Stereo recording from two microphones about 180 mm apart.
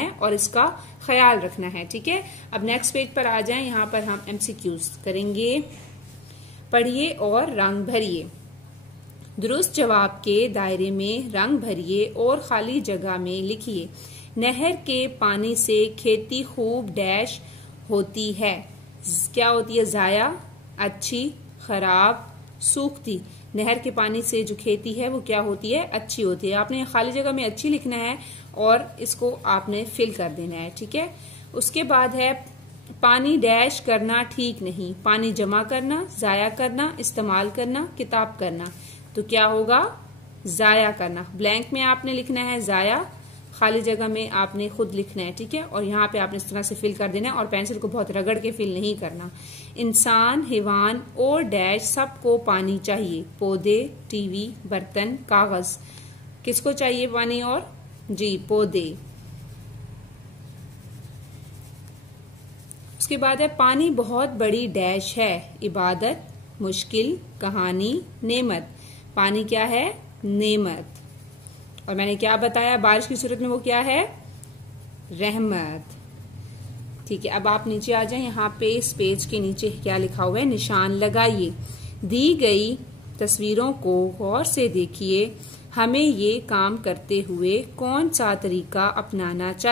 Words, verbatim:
और इसका ख्याल रखना है। ठीक है, अब नेक्स्ट पेज पर आ जाएं। यहाँ पर हम एमसीक्यूज करेंगे। पढ़िए और रंग भरिए। दुरुस्त जवाब के दायरे में रंग भरिए और खाली जगह में लिखिए। नहर के पानी से खेती खूब डैश होती है। क्या होती है? जाया, अच्छी, खराब, सूखती। नहर के पानी से जो खेती है वो क्या होती है? अच्छी होती है। आपने खाली जगह में अच्छी लिखना है और इसको आपने फिल कर देना है। ठीक है, उसके बाद है पानी डैश करना ठीक नहीं। पानी जमा करना, जाया करना, इस्तेमाल करना, किताब करना। तो क्या होगा? जाया करना। ब्लैंक में आपने लिखना है जाया, खाली जगह में आपने खुद लिखना है। ठीक है, और यहाँ पे आपने इस तरह से फिल कर देना है और पेंसिल को बहुत रगड़ के फिल नहीं करना। इंसान, हैवान और डैश सबको पानी चाहिए। पौधे, टीवी, बर्तन, कागज। किसको चाहिए पानी? और जी पौधे। उसके बाद है पानी बहुत बड़ी डैश है। इबादत, मुश्किल, कहानी, नेमत। पानी क्या है? नेमत। और मैंने क्या बताया? बारिश की सूरत में वो क्या है? रहमत। ठीक है, अब आप नीचे आ जाएं। यहाँ पे इस पेज के नीचे क्या लिखा हुआ है? निशान लगाइए। दी गई तस्वीरों को गौर से देखिए। हमें ये काम करते हुए कौन सा तरीका अपनाना चाहिए?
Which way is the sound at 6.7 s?
35° left (ahead or behind).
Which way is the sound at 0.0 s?
40° left (ahead or behind).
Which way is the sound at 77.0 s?
35° left (ahead or behind).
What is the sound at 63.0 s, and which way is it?
A woman's voice, 35° left (ahead or behind).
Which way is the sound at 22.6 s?
35° left (ahead or behind).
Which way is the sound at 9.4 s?
35° left (ahead or behind).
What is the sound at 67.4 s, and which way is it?
A woman's voice, 35° left (ahead or behind).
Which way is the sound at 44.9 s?
35° left (ahead or behind).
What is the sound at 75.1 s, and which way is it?
A woman's voice, 35° left (ahead or behind).